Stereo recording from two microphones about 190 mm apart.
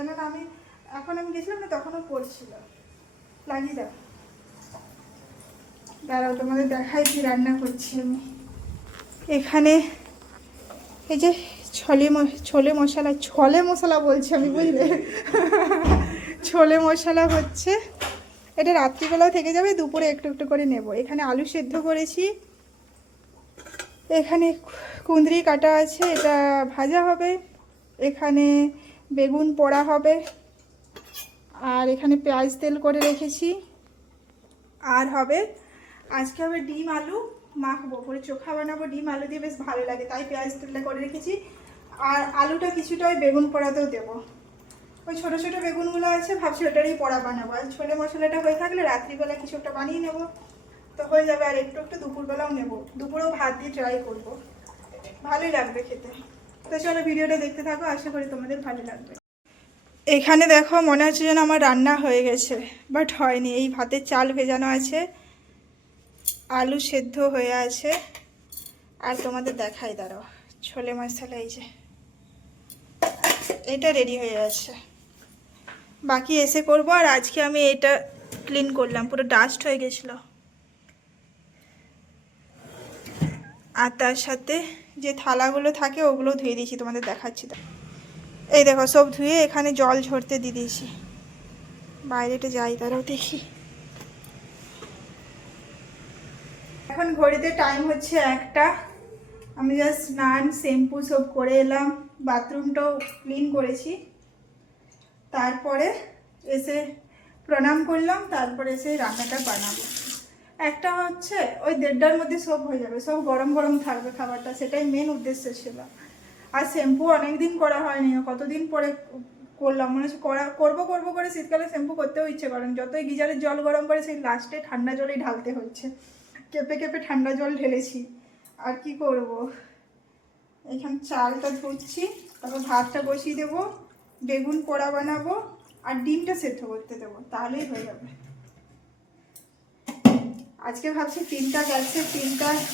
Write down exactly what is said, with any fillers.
আমি এখন আমি গেছিলাম না, তখনও পড়ছিল। লাগিয়ে দাও, দাঁড়াও তোমাদের দেখাই কি রান্না করছি আমি। এখানে এই যে ছোলে ছোলে মশলা ছোলে মশলা বলছি আমি, বুঝলে, ছোলে মশলা হচ্ছে। এটা রাত্রিবেলাও থেকে যাবে, দুপুরে একটু একটু করে নেব। এখানে আলু সেদ্ধ করেছি, এখানে কুঁদরি কাটা আছে, এটা ভাজা হবে। এখানে বেগুন পোড়া হবে, আর এখানে পেঁয়াজ তেল করে রেখেছি। আর হবে আজকে হবে ডিম আলু মাখবো, পরে চোখা বানাবো ডিম আলু দিয়ে, বেশ ভালো লাগে, তাই পেঁয়াজ তেলটা করে রেখেছি। আর আলুটা কিছুটা ওই বেগুন পোড়াতেও দেবো। ওই ছোটো ছোটো বেগুনগুলো আছে, ভাবছি ওটারই পোড়া বানাবো। আর ছোলে মশলাটা হয়ে থাকলে রাত্রিবেলা কিছু একটা বানিয়ে নেবো, তো হয়ে যাবে। আর একটু একটু দুপুরবেলাও নেবো, দুপুরেও ভাত দিয়ে ট্রাই করবো, ভালোই লাগবে খেতে। তো চলো ভিডিওটা দেখতে থাকো, আশা করি তোমাদের ভালো লাগবে। এখানে দেখো মনে হচ্ছে যেন আমার রান্না হয়ে গেছে, বাট হয়নি। এই ভাতের চাল ভেজানো আছে, আলু সেদ্ধ হয়ে আছে, আর তোমাদের দেখাই দাঁড়াও ছোলে মশলা, এই যে এটা রেডি হয়ে আছে, বাকি এসে করব। আর আজকে আমি এটা ক্লিন করলাম, পুরো ডাস্ট হয়ে গেছিলো। আর তার সাথে যে থালাগুলো থাকে ওগুলো ধুয়ে দিয়েছি, তোমাদের দেখাচ্ছি। এই দেখো সব ধুয়ে এখানে জল ঝরতে দিয়ে দিয়েছি। বাইরেটা যাই, তারাও দেখি। এখন ঘড়িতে টাইম হচ্ছে একটা। আমি জাস্ট স্নান শ্যাম্পু সব করে এলাম, বাথরুমটাও ক্লিন করেছি। তারপরে এসে প্রণাম করলাম, তারপরে এসে রান্নাটা বানাবো। একটা হচ্ছে ওই দেড়টার মধ্যে সব হয়ে যাবে, সব গরম গরম থাকবে খাবারটা, সেটাই মেন উদ্দেশ্য ছিল। আর শ্যাম্পু অনেক দিন করা হয়নি, কতদিন পরে করলাম, মনে হচ্ছে করা করবো করবো করে শীতকালে শ্যাম্পু করতেও ইচ্ছে করেন। যতই গিজারের জল গরম করে, সেই লাস্টে ঠান্ডা জলেই ঢালতে হচ্ছে। কেঁপে কেঁপে ঠান্ডা জল ঢেলেছি, আর কি করব। এখানে চালটা ধুচ্ছি, তারপর ভাতটা বসিয়ে দেবো, বেগুন পোড়া বানাবো, আর ডিমটা সেদ্ধ করতে দেবো, তাহলেই হয়ে যাবে। আজকে ভাবছি তিনটা গ্যাসে তিনটা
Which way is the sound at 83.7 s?
5° left (ahead or behind).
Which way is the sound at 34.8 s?
15° right (ahead or behind).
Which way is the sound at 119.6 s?
Centre (ahead or behind).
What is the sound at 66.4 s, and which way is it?
Speech, centre (ahead or behind).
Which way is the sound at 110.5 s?
5° right (ahead or behind).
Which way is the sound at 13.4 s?
15° right (ahead or behind).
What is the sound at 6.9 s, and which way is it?
Speech, 10° left (ahead or behind).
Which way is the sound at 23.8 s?
Centre (ahead or behind).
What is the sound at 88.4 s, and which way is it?
A woman's voice, centre (ahead or behind).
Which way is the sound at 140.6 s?
5° left (ahead or behind).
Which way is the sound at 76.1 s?
5° left (ahead or behind).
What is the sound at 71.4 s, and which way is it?
A woman's voice, centre (ahead or behind).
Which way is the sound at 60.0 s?
Centre (ahead or behind).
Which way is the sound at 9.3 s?
5° right (ahead or behind).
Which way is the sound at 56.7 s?
5° right (ahead or behind).